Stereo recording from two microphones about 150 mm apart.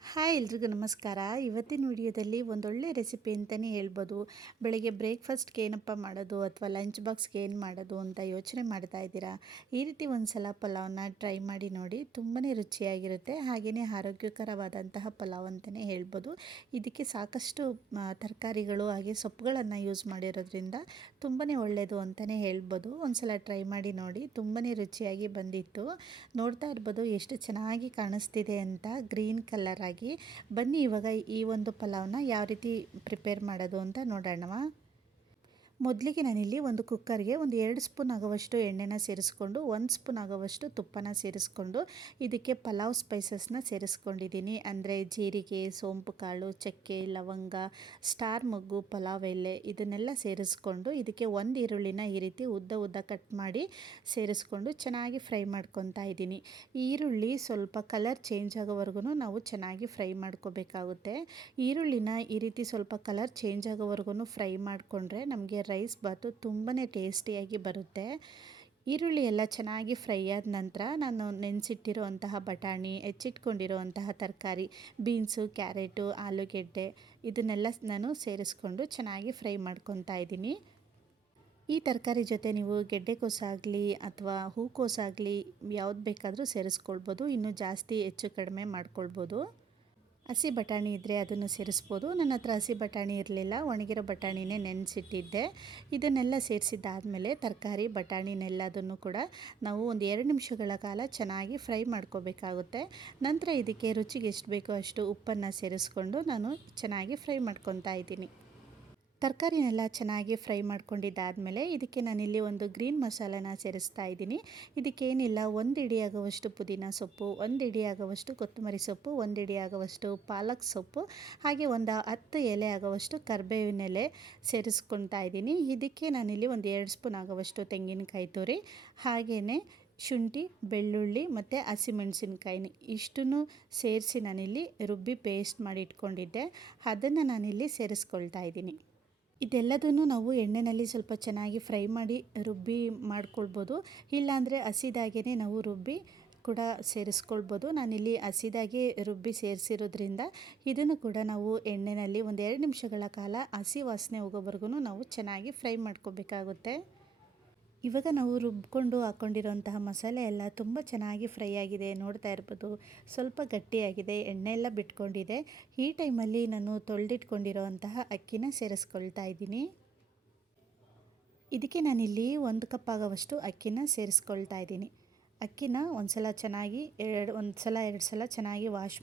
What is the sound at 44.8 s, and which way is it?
Speech, 25° right (ahead or behind).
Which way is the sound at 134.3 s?
25° right (ahead or behind).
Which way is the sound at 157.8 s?
20° right (ahead or behind).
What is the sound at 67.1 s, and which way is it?
A woman's voice, 25° right (ahead or behind).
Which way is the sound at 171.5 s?
25° right (ahead or behind).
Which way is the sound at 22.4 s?
30° right (ahead or behind).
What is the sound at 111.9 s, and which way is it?
A woman's voice, 25° right (ahead or behind).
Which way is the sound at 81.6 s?
30° right (ahead or behind).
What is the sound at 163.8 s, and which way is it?
A woman's voice, 15° right (ahead or behind).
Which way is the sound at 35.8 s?
25° right (ahead or behind).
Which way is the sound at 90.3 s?
30° right (ahead or behind).